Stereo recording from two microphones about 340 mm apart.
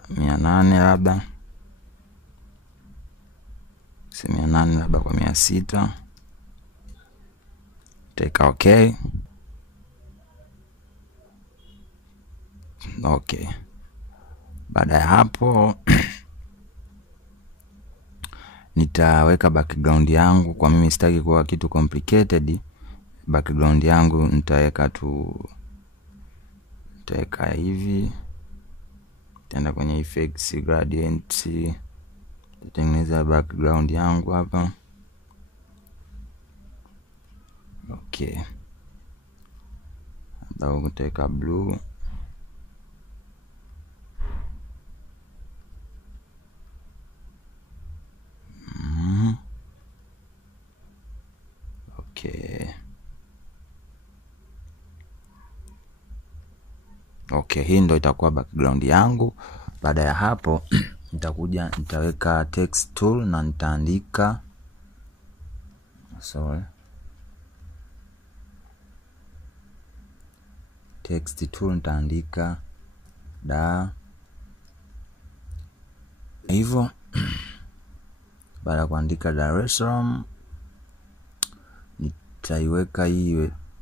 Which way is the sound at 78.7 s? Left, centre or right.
Centre.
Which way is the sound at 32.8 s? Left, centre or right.
Left.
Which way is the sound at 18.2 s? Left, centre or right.
Left.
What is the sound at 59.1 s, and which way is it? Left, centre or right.
Speech, left.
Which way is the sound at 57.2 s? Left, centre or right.
Left.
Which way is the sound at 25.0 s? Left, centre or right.
Left.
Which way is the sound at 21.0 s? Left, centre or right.
Left.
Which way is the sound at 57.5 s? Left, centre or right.
Left.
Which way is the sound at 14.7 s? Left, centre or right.
Left.